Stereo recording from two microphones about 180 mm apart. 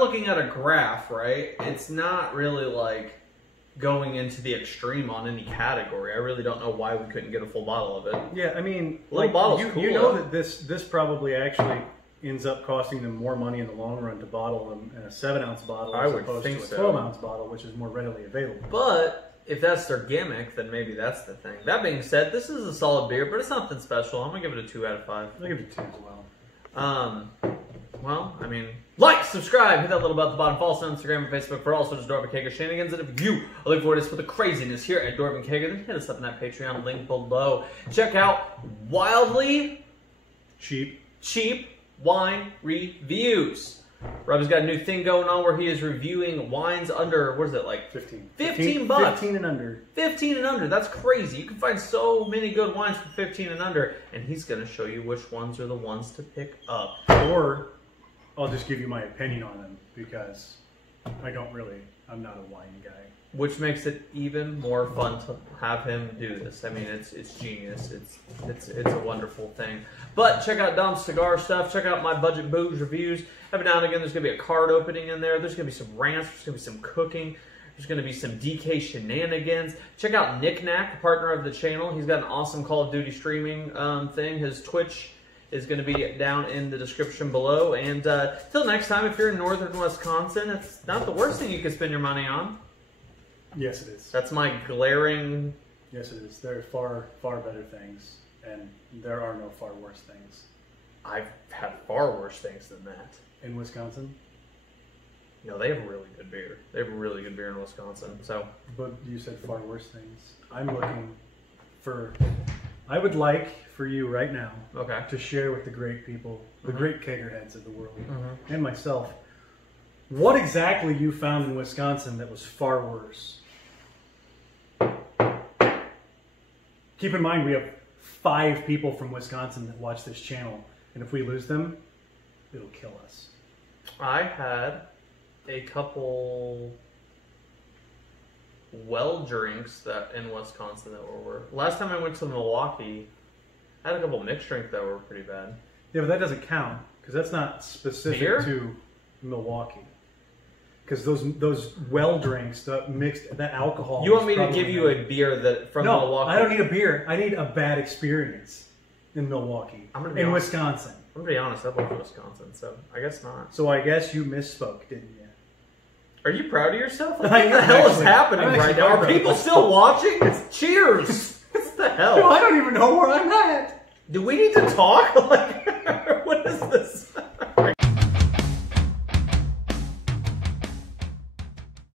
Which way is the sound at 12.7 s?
5° right (ahead or behind).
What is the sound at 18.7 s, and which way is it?
Speech, 15° left (ahead or behind).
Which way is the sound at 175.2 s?
15° left (ahead or behind).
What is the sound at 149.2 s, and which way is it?
Speech, centre (ahead or behind).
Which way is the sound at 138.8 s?
15° left (ahead or behind).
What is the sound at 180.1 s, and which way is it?
Music, centre (ahead or behind).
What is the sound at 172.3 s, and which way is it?
Speech, 5° right (ahead or behind).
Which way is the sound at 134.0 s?
15° left (ahead or behind).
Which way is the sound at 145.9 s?
5° right (ahead or behind).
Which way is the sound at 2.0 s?
10° left (ahead or behind).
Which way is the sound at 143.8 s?
15° left (ahead or behind).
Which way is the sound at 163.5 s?
5° right (ahead or behind).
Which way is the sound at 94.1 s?
15° left (ahead or behind).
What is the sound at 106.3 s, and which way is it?
Speech, 10° left (ahead or behind).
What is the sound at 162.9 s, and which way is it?
Speech, 15° left (ahead or behind).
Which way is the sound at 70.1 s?
15° left (ahead or behind).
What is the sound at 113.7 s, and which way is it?
Speech, 5° right (ahead or behind).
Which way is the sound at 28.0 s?
15° left (ahead or behind).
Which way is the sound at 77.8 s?
15° left (ahead or behind).